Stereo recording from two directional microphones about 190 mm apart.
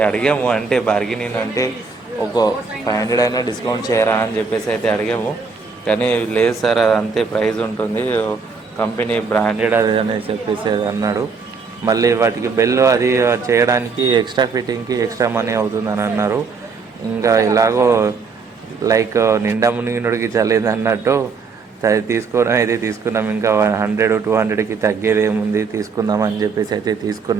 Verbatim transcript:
అడిగాము, అంటే బార్గెనింగ్ అంటే ఒక ఫైవ్ హండ్రెడ్ అయినా డిస్కౌంట్ చేయరా అని చెప్పేసి అయితే అడిగాము. కానీ లేదు సార్ అది అంతే ప్రైస్ ఉంటుంది, కంపెనీ బ్రాండెడ్ అది అని చెప్పేసి అన్నాడు. మళ్ళీ వాటికి బెల్ అది చేయడానికి ఎక్స్ట్రా ఫిట్టింగ్కి ఎక్స్ట్రా మనీ అవుతుందని అన్నారు. ఇంకా ఇలాగో లైక్ నిండా మునిగినుడికి చల్లేదు అన్నట్టు తీసుకోవడం అయితే తీసుకున్నాం. ఇంకా హండ్రెడ్ టూ హండ్రెడ్కి తగ్గేది ఏముంది తీసుకుందాం అని చెప్పేసి అయితే తీసుకున్నాం.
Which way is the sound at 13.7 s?
20° right (ahead or behind).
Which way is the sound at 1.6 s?
15° left (ahead or behind).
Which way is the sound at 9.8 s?
30° right (ahead or behind).